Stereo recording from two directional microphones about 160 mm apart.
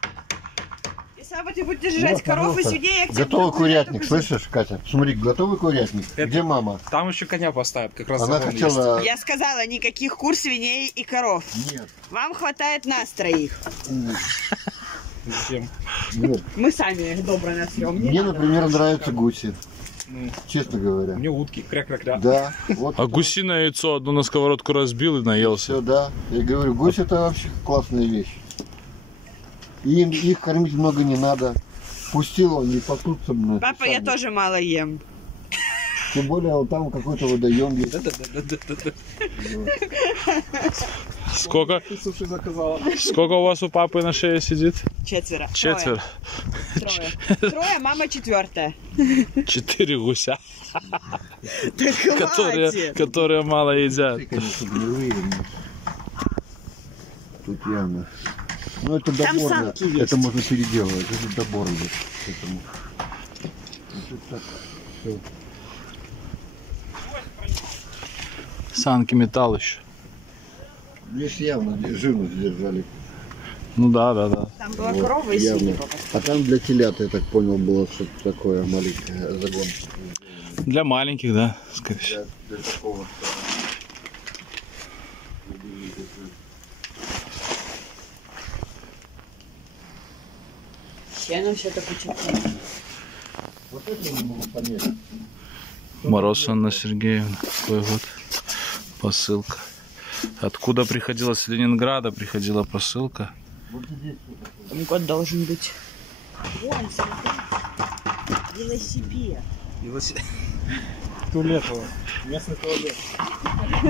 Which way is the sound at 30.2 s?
35° left (ahead or behind).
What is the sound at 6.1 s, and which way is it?
Speech, 30° left (ahead or behind).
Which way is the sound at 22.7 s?
70° left (ahead or behind).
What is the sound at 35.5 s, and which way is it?
Crow, 60° left (ahead or behind).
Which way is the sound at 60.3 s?
90° left.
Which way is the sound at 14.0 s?
20° left (ahead or behind).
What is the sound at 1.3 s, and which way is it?
Speech, 55° left (ahead or behind).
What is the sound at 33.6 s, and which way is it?
Speech, 50° left (ahead or behind).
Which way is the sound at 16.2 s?
90° left.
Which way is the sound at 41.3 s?
45° left (ahead or behind).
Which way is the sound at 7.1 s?
65° left (ahead or behind).